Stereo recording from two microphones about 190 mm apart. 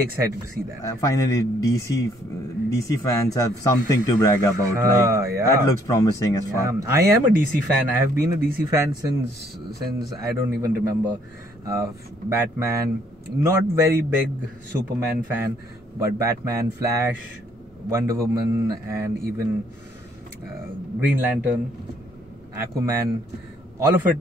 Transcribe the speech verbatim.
Excited to see that. Uh, finally, D C D C fans have something to brag about. Uh, like, yeah. That looks promising as yeah. far. I am a D C fan. I have been a D C fan since since I don't even remember. Uh, Batman, not very big Superman fan, but Batman, Flash, Wonder Woman, and even uh, Green Lantern, Aquaman, all of it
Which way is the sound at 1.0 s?
15° left (ahead or behind).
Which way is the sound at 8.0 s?
15° right (ahead or behind).